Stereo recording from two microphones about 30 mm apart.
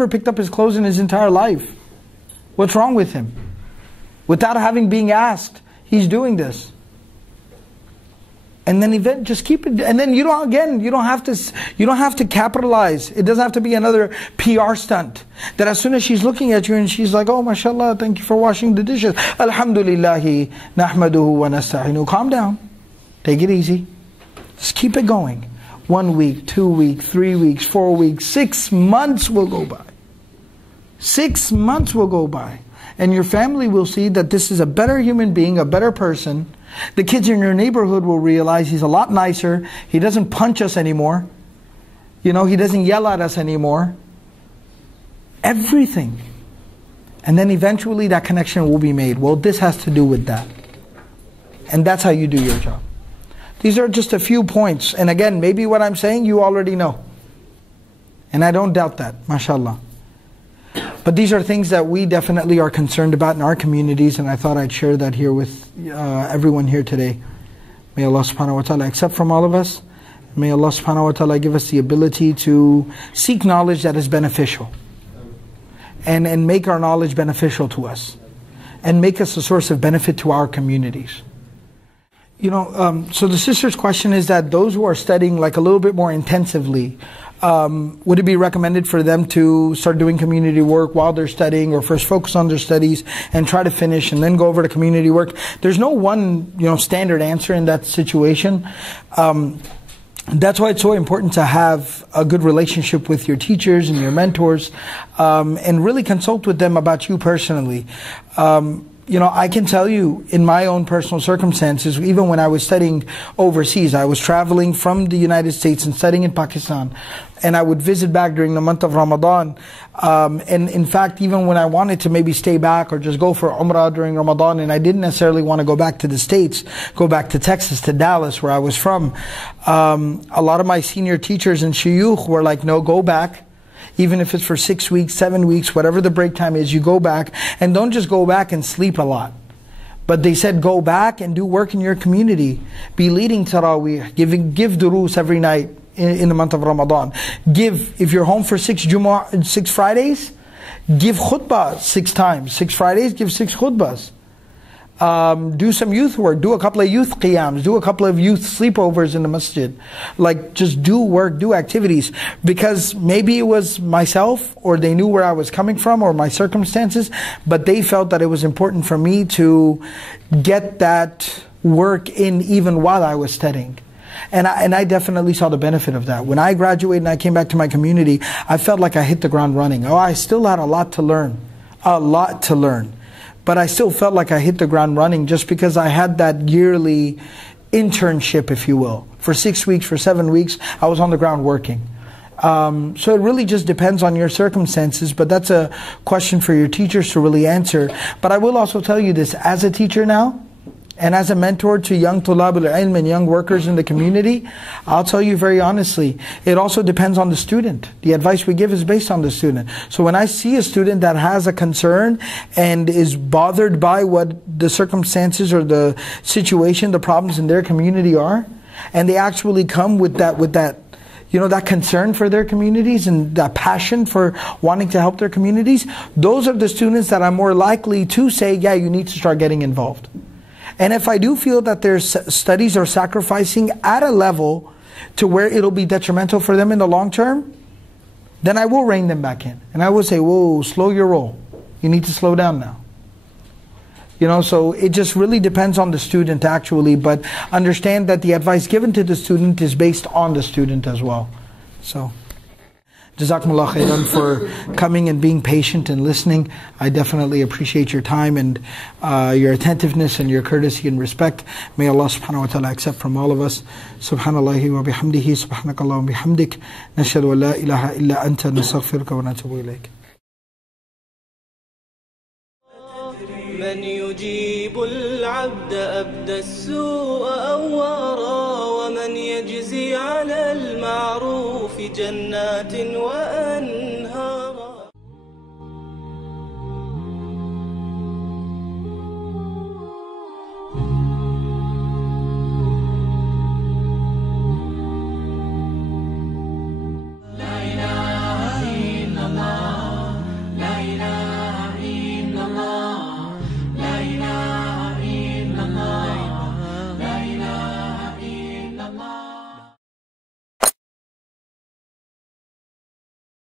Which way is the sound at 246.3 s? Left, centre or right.
Centre.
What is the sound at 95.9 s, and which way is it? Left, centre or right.
Speech, centre.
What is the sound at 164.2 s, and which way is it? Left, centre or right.
Speech, right.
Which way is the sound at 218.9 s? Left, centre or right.
Centre.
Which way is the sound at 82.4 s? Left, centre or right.
Right.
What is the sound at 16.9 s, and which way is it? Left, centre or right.
Speech, right.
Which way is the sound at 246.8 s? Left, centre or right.
Centre.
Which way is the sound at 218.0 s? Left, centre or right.
Right.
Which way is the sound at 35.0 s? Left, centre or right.
Right.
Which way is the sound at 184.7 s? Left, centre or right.
Right.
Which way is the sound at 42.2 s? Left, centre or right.
Centre.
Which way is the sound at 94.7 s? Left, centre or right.
Centre.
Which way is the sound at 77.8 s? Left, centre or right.
Centre.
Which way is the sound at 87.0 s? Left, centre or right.
Right.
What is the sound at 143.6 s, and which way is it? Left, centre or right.
Speech, left.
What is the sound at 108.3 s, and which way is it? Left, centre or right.
A man's voice, centre.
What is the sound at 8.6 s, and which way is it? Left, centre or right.
A man's voice, centre.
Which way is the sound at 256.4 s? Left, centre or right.
Right.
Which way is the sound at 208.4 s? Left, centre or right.
Right.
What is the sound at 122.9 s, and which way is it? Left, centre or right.
Speech, right.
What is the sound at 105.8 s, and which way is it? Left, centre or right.
A man's voice, centre.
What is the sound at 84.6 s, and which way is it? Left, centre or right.
Speech, centre.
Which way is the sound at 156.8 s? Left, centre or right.
Centre.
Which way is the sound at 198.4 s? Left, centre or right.
Right.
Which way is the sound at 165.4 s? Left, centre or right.
Centre.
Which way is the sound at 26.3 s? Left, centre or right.
Centre.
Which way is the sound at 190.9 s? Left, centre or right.
Right.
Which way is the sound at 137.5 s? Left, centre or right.
Centre.